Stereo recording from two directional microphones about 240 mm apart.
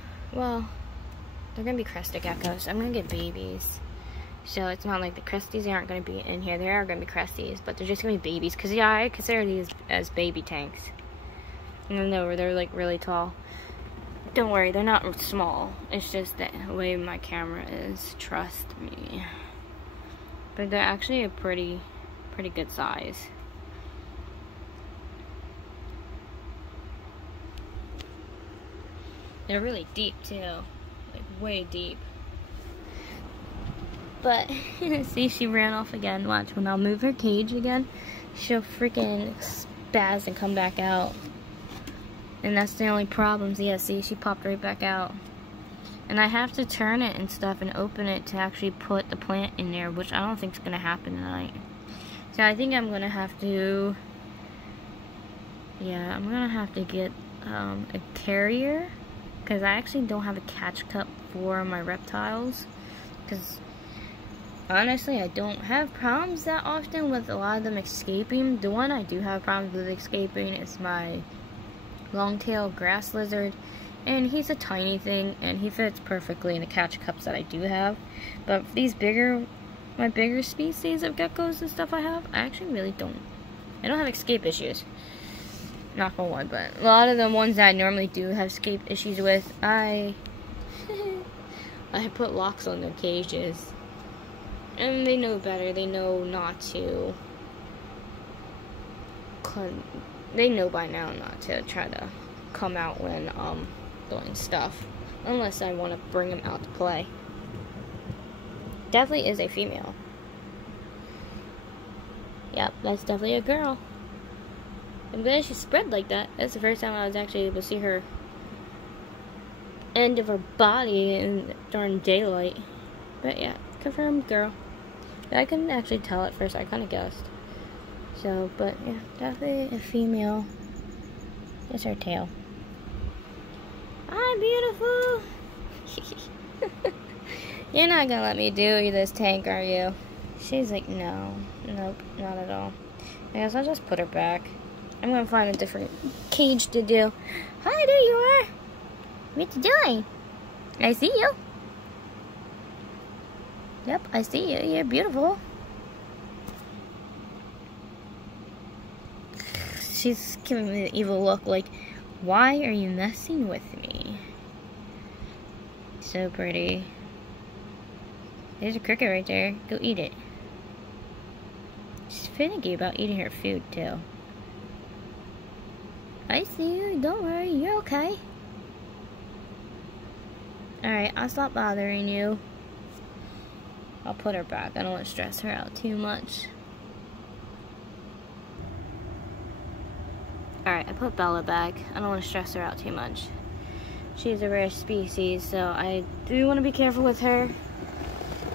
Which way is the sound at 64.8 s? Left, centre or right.
Centre.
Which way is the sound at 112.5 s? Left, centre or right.
Centre.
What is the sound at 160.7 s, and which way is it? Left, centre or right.
Speech, centre.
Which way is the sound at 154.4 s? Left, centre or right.
Centre.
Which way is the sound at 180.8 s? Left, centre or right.
Centre.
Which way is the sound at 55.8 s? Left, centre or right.
Centre.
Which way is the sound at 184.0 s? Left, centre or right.
Centre.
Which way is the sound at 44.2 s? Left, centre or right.
Centre.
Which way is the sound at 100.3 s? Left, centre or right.
Centre.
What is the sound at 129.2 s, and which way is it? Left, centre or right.
Speech, centre.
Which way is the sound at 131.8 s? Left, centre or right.
Right.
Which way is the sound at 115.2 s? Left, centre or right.
Left.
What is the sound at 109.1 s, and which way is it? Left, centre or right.
Speech, centre.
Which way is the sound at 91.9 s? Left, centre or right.
Centre.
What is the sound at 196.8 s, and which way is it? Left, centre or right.
Speech, centre.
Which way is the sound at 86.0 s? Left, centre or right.
Centre.